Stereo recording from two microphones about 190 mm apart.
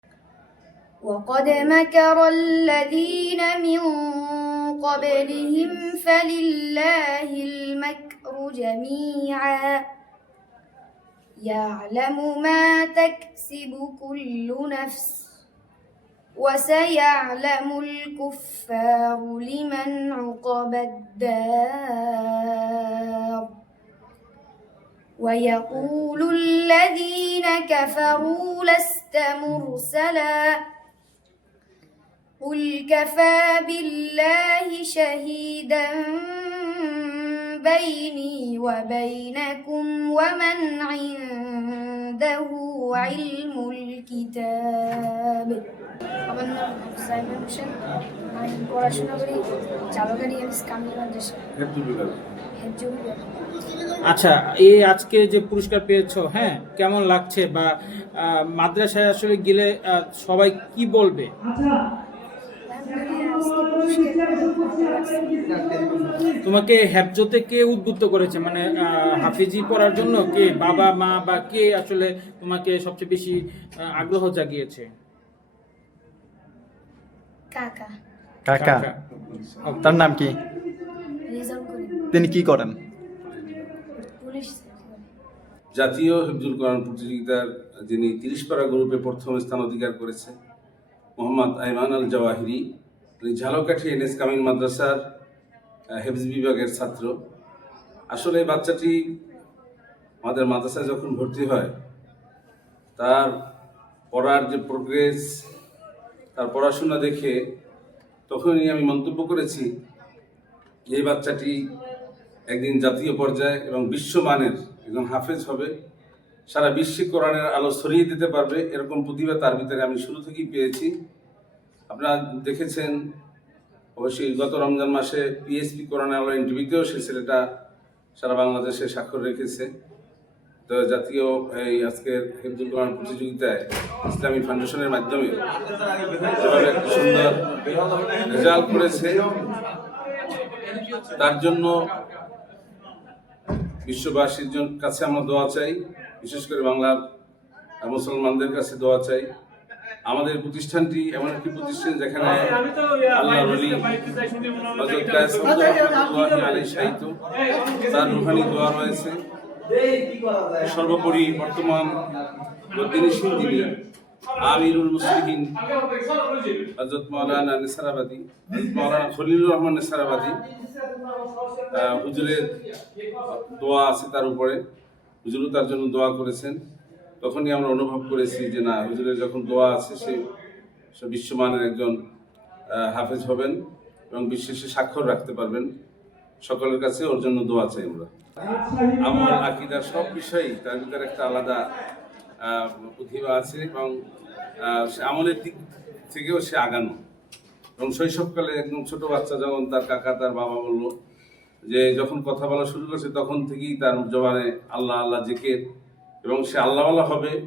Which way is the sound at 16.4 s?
Centre (ahead or behind).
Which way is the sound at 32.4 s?
Centre (ahead or behind).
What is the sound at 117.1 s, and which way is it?
A man's voice, centre (ahead or behind).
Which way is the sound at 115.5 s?
5° left (ahead or behind).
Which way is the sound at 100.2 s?
Centre (ahead or behind).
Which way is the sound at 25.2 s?
Centre (ahead or behind).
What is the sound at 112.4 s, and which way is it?
A man's voice, centre (ahead or behind).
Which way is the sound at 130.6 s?
Centre (ahead or behind).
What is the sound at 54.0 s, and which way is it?
Speech, 45° left (ahead or behind).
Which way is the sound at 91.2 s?
Centre (ahead or behind).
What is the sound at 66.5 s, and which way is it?
Speech, 45° left (ahead or behind).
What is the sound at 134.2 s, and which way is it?
A man's voice, centre (ahead or behind).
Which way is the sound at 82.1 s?
5° right (ahead or behind).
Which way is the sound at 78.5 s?
10° right (ahead or behind).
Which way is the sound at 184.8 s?
Centre (ahead or behind).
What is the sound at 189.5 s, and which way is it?
A man's voice, centre (ahead or behind).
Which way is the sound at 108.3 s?
Centre (ahead or behind).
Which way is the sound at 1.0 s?
Centre (ahead or behind).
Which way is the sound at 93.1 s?
Centre (ahead or behind).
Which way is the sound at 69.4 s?
45° left (ahead or behind).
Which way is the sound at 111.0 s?
Centre (ahead or behind).